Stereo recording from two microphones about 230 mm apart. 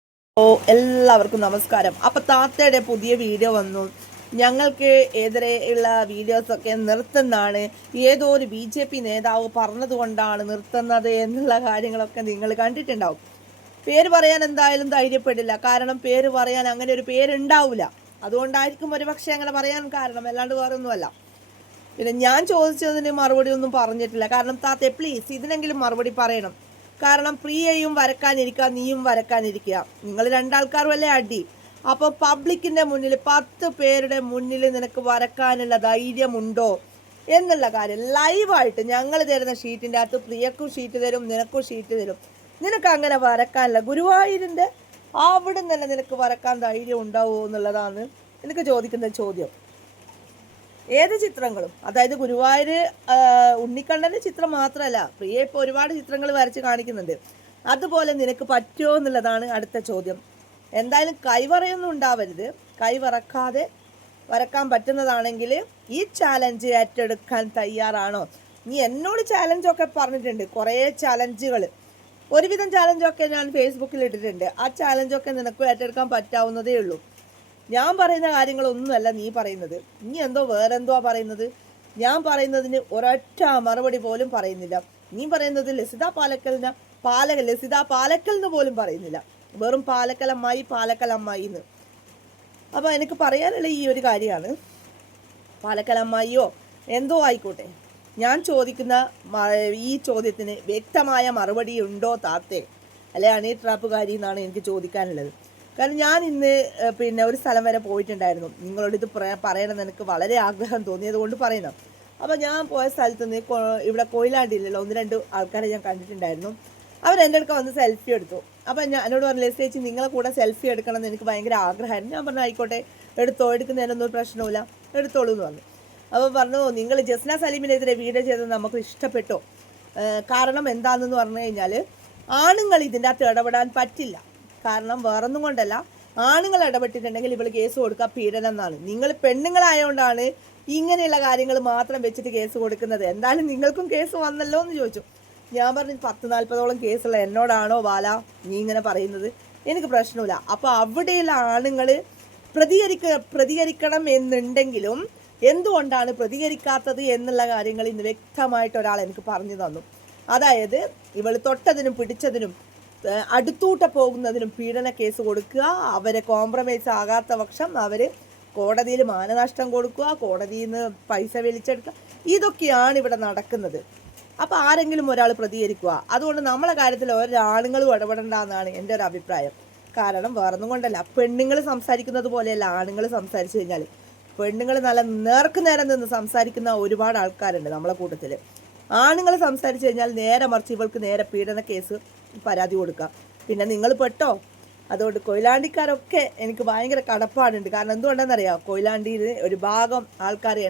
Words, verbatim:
ഓ എല്ലാവർക്കും നമസ്കാരം. അപ്പോൾ താത്തയുടെ പുതിയ വീഡിയോ വന്നു. ഞങ്ങൾക്ക് എതിരെയുള്ള വീഡിയോസൊക്കെ നിർത്തുന്നതാണ്, ഏതോ ഒരു ബി ജെ പി നേതാവ് പറഞ്ഞതുകൊണ്ടാണ് നിർത്തുന്നത് എന്നുള്ള കാര്യങ്ങളൊക്കെ നിങ്ങൾ കണ്ടിട്ടുണ്ടാവും. പേര് പറയാൻ എന്തായാലും ധൈര്യപ്പെടില്ല, കാരണം പേര് പറയാൻ അങ്ങനെ ഒരു പേരുണ്ടാവില്ല. അതുകൊണ്ടായിരിക്കും ഒരു പക്ഷേ അങ്ങനെ പറയാൻ കാരണം, അല്ലാണ്ട് വേറെ ഒന്നുമല്ല. പിന്നെ ഞാൻ ചോദിച്ചതിന് മറുപടി ഒന്നും പറഞ്ഞിട്ടില്ല. കാരണം താത്ത പ്ലീസ് ഇതിനെങ്കിലും മറുപടി പറയണം. കാരണം പ്രിയയും വരക്കാനിരിക്കുക, നീയും വരക്കാനിരിക്കുക, നിങ്ങൾ രണ്ടാൾക്കാരും അല്ലേ അടി. അപ്പോൾ പബ്ലിക്കിൻ്റെ മുന്നിൽ പത്ത് പേരുടെ മുന്നിൽ നിനക്ക് വരക്കാനുള്ള ധൈര്യമുണ്ടോ എന്നുള്ള കാര്യം ലൈവായിട്ട് ഞങ്ങൾ തരുന്ന ഷീറ്റിൻ്റെ അകത്ത് പ്രിയക്കും ഷീറ്റ് തരും, നിനക്കും ഷീറ്റ് തരും. നിനക്ക് അങ്ങനെ വരക്കാനില്ല, ഗുരുവായൂരിൻ്റെ അവിടെ തന്നെ നിനക്ക് വരക്കാൻ ധൈര്യം ഉണ്ടാവുമോ എന്നുള്ളതാണ് എനിക്ക് ചോദിക്കുന്ന ചോദ്യം. ഏത് ചിത്രങ്ങളും, അതായത് ഗുരുവായൂർ ഉണ്ണിക്കണ്ണൻ്റെ ചിത്രം മാത്രമല്ല, പ്രിയ ഇപ്പോൾ ഒരുപാട് ചിത്രങ്ങൾ വരച്ച് കാണിക്കുന്നുണ്ട്. അതുപോലെ നിനക്ക് പറ്റുമോ എന്നുള്ളതാണ് അടുത്ത ചോദ്യം. എന്തായാലും കൈവറയൊന്നും ഉണ്ടാവരുത്. കൈവറക്കാതെ വരക്കാൻ പറ്റുന്നതാണെങ്കിൽ ഈ ചാലഞ്ച് ഏറ്റെടുക്കാൻ തയ്യാറാണോ? നീ എന്നോട് ചാലഞ്ചൊക്കെ പറഞ്ഞിട്ടുണ്ട്, കുറേ ചാലഞ്ചുകൾ, ഒരുവിധം ചാലഞ്ചൊക്കെ ഞാൻ ഫേസ്ബുക്കിൽ ഇട്ടിട്ടുണ്ട്. ആ ചാലഞ്ചൊക്കെ നിനക്ക് ഏറ്റെടുക്കാൻ പറ്റാവുന്നതേ ഉള്ളൂ. ഞാൻ പറയുന്ന കാര്യങ്ങളൊന്നുമല്ല നീ പറയുന്നത്, നീ എന്തോ വേറെന്തോ പറയുന്നത്. ഞാൻ പറയുന്നതിന് ഒരൊറ്റ മറുപടി പോലും പറയുന്നില്ല. നീ പറയുന്നത് ലസിത പാലക്കലിന് പാല ലസിത പാലക്കൽ എന്ന് പോലും പറയുന്നില്ല, വെറും പാലക്കൽ അമ്മായി പാലക്കൽ അമ്മായി എന്ന്. അപ്പോൾ എനിക്ക് പറയാനുള്ള ഈ ഒരു കാര്യമാണ്, പാലക്കൽ അമ്മായിയോ എന്തോ ആയിക്കോട്ടെ, ഞാൻ ചോദിക്കുന്ന ഈ ചോദ്യത്തിന് വ്യക്തമായ മറുപടി ഉണ്ടോ താത്തേ, അല്ലെ അണി ട്രാപ്പുകാരി എന്നാണ് എനിക്ക് ചോദിക്കാനുള്ളത്. കാരണം ഞാൻ ഇന്ന് പിന്നെ ഒരു സ്ഥലം വരെ പോയിട്ടുണ്ടായിരുന്നു. നിങ്ങളോട് ഇത് പറയണമെന്ന് എനിക്ക് വളരെ ആഗ്രഹം തോന്നിയത് കൊണ്ട് പറയുന്നു. അപ്പോൾ ഞാൻ പോയ സ്ഥലത്ത് നിന്ന് ഇവിടെ കൊയിലാണ്ടിയില്ലല്ലോ, ഒന്ന് രണ്ട് ആൾക്കാരെ ഞാൻ കണ്ടിട്ടുണ്ടായിരുന്നു. അവരെൻ്റെ അടുക്ക വന്ന് സെൽഫി എടുത്തു. അപ്പോൾ ഞാൻ എന്നോട് പറഞ്ഞു, ചേച്ചി നിങ്ങളെ കൂടെ സെൽഫി എടുക്കണം എന്ന് എനിക്ക് ഭയങ്കര ആഗ്രഹമായിരുന്നു. ഞാൻ പറഞ്ഞു ആയിക്കോട്ടെ എടുത്തോ, എടുക്കുന്നതിനൊന്നും ഒരു പ്രശ്നമില്ല, എടുത്തോളൂ എന്ന് പറഞ്ഞു. അപ്പോൾ പറഞ്ഞു, നിങ്ങൾ ജസ്ന സലീമിനെതിരെ വീഡിയോ ചെയ്തത് നമുക്ക് ഇഷ്ടപ്പെട്ടോ. കാരണം എന്താണെന്ന് പറഞ്ഞു കഴിഞ്ഞാൽ ആണുങ്ങൾ ഇതിൻ്റെ അകത്ത് ഇടപെടാൻ പറ്റില്ല. കാരണം വേറൊന്നും കൊണ്ടല്ല, ആണുങ്ങൾ ഇടപെട്ടിട്ടുണ്ടെങ്കിൽ ഇവൾ കേസ് കൊടുക്കുക പീഡനം എന്നാണ്. നിങ്ങൾ പെണ്ണുങ്ങളായതുകൊണ്ടാണ് ഇങ്ങനെയുള്ള കാര്യങ്ങൾ മാത്രം വെച്ചിട്ട് കേസ് കൊടുക്കുന്നത്. എന്തായാലും നിങ്ങൾക്കും കേസ് വന്നല്ലോ എന്ന് ചോദിച്ചു. ഞാൻ പറഞ്ഞു, പത്ത് നാൽപ്പതോളം കേസുള്ള എന്നോടാണോ ബാല നീ ഇങ്ങനെ പറയുന്നത്? എനിക്ക് പ്രശ്നമില്ല. അപ്പോൾ അവിടെയുള്ള ആണുങ്ങൾ പ്രതികരിക്ക പ്രതികരിക്കണം എന്നുണ്ടെങ്കിലും എന്തുകൊണ്ടാണ് പ്രതികരിക്കാത്തത് എന്നുള്ള കാര്യങ്ങൾ ഇന്ന് വ്യക്തമായിട്ട് ഒരാൾ എനിക്ക് പറഞ്ഞു തന്നു. അതായത് ഇവൾ തൊട്ടതിനും പിടിച്ചതിനും അടുത്തൂട്ട പോകുന്നതിനും പീഡന കേസ് കൊടുക്കുക, അവരെ കോംപ്രമൈസ് ആകാത്ത പക്ഷം അവർ കോടതിയിൽ മാനനഷ്ടം കൊടുക്കുക, കോടതിയിൽ നിന്ന് പൈസ വലിച്ചെടുക്കുക, ഇതൊക്കെയാണ് ഇവിടെ നടക്കുന്നത്. അപ്പോൾ ആരെങ്കിലും ഒരാൾ പ്രതികരിക്കുക. അതുകൊണ്ട് നമ്മളെ കാര്യത്തിൽ ഒരാണുങ്ങളും ഇടപെടേണ്ടെന്നാണ് എൻ്റെ ഒരു അഭിപ്രായം. കാരണം വേറൊന്നും കൊണ്ടല്ല, പെണ്ണുങ്ങൾ സംസാരിക്കുന്നത് പോലെയല്ല ആണുങ്ങൾ സംസാരിച്ചു കഴിഞ്ഞാൽ. പെണ്ണുങ്ങൾ നല്ല നേർക്ക് നേരം നിന്ന് സംസാരിക്കുന്ന ഒരുപാട് ആൾക്കാരുണ്ട് നമ്മളെ കൂട്ടത്തിൽ. ആണുങ്ങൾ സംസാരിച്ചു കഴിഞ്ഞാൽ നേരെ മറിച്ച് ഇവൾക്ക് നേരെ പീഡന കേസ് പരാതി കൊടുക്കാം. പിന്നെ നിങ്ങൾ പെട്ടോ. അതുകൊണ്ട് കൊയിലാണ്ടിക്കാരൊക്കെ എനിക്ക് ഭയങ്കര കടപ്പാടുണ്ട്. കാരണം എന്തുകൊണ്ടാണെന്നറിയാം, കൊയിലാണ്ടിയിൽ ഒരു ഭാഗം ആൾക്കാർ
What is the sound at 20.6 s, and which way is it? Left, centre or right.
Speech, left.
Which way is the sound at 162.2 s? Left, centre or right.
Left.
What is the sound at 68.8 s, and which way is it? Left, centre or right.
A woman's voice, centre.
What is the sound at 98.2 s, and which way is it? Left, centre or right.
Speech, centre.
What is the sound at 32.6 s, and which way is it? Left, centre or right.
A woman's voice, centre.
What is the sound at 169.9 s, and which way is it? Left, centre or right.
Speech, left.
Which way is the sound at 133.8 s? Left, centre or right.
Centre.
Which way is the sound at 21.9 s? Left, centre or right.
Centre.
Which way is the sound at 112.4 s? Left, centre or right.
Left.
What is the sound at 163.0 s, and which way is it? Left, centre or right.
A woman's voice, centre.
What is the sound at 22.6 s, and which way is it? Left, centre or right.
A woman's voice, centre.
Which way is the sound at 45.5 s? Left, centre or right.
Centre.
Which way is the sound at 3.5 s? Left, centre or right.
Left.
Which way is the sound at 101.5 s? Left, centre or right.
Left.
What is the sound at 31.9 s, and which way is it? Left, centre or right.
A woman's voice, left.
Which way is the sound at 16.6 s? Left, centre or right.
Centre.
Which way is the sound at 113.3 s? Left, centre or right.
Left.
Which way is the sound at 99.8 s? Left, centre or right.
Left.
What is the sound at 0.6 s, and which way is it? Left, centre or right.
A woman's voice, centre.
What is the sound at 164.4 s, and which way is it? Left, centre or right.
A woman's voice, centre.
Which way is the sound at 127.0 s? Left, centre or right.
Centre.